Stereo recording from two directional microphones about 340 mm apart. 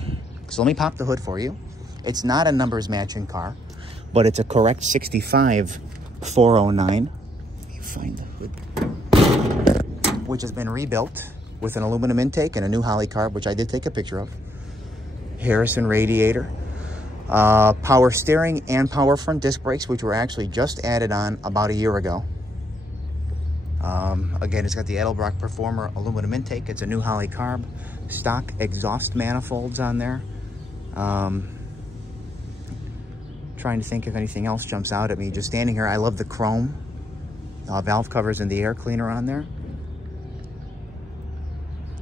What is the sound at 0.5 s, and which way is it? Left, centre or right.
Speech, centre.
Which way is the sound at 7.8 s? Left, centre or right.
Right.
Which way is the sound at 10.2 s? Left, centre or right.
Centre.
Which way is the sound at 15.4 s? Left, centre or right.
Centre.